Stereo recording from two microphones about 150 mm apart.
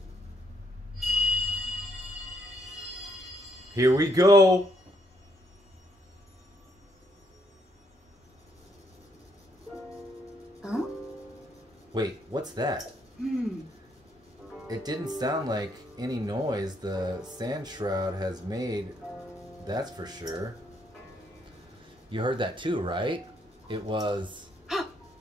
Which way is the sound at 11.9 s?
30° right (ahead or behind).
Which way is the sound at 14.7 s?
25° right (ahead or behind).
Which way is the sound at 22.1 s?
35° right (ahead or behind).